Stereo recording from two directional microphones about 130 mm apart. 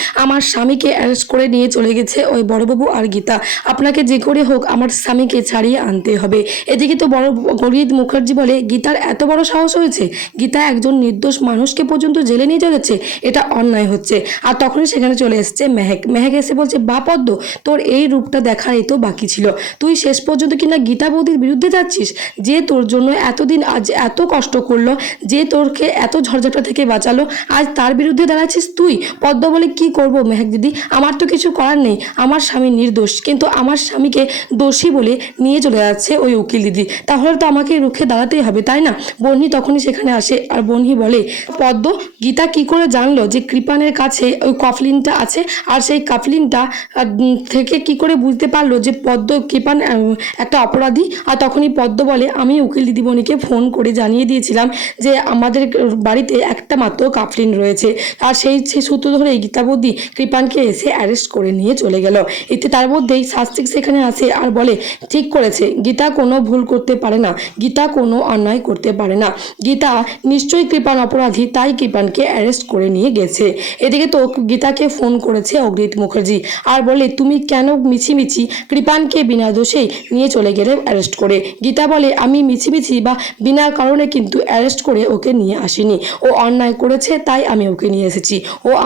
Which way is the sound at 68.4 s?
60° right (ahead or behind).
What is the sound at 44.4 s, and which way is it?
A woman's voice, 70° right (ahead or behind).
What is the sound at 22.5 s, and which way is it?
A woman's voice, 75° right (ahead or behind).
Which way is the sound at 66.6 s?
60° right (ahead or behind).